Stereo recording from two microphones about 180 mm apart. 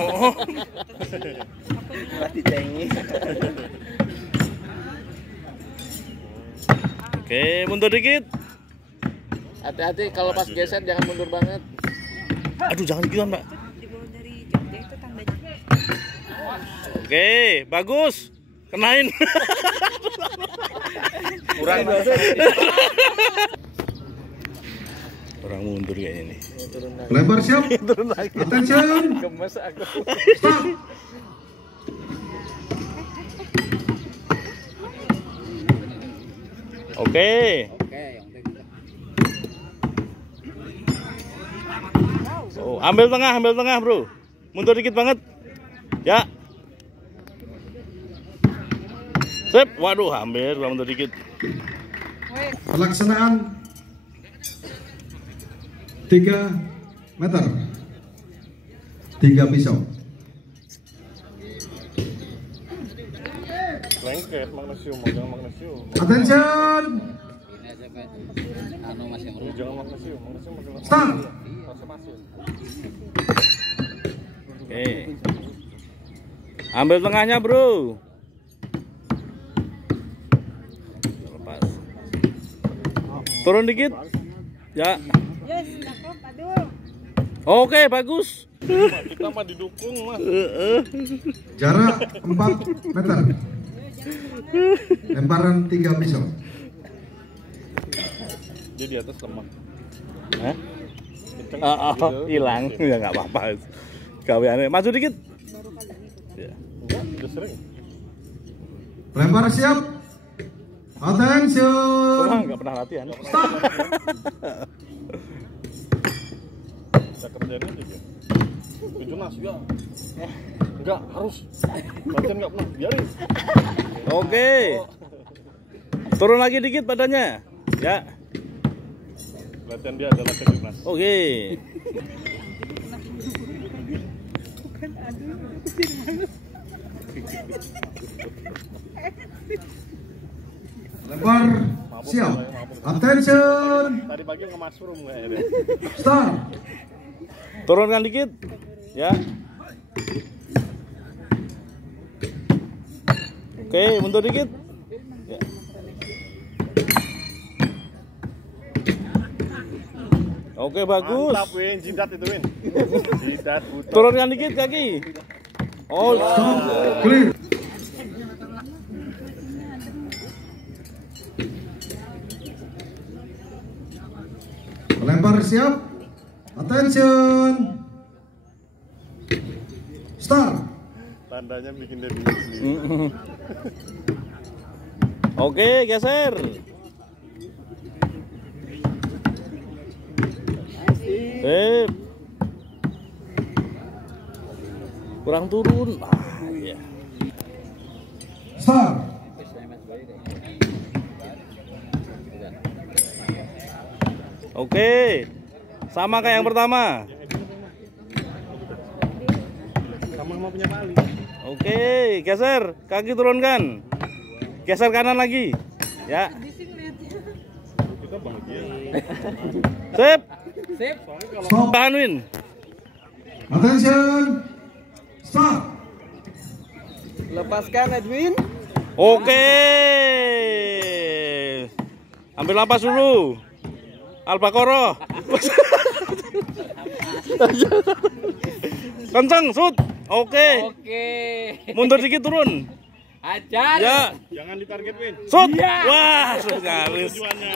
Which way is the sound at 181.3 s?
20° right (ahead or behind).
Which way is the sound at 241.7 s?
15° right (ahead or behind).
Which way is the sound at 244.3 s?
40° right (ahead or behind).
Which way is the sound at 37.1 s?
5° right (ahead or behind).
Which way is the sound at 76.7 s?
10° left (ahead or behind).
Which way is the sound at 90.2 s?
10° left (ahead or behind).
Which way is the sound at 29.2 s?
15° left (ahead or behind).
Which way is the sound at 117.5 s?
55° left (ahead or behind).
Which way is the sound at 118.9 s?
30° right (ahead or behind).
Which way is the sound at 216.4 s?
55° right (ahead or behind).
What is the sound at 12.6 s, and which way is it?
Speech, 10° right (ahead or behind).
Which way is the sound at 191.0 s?
50° left (ahead or behind).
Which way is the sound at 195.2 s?
25° left (ahead or behind).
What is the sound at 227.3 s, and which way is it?
Speech, 60° right (ahead or behind).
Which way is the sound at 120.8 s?
30° right (ahead or behind).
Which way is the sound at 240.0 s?
15° right (ahead or behind).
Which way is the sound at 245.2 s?
20° right (ahead or behind).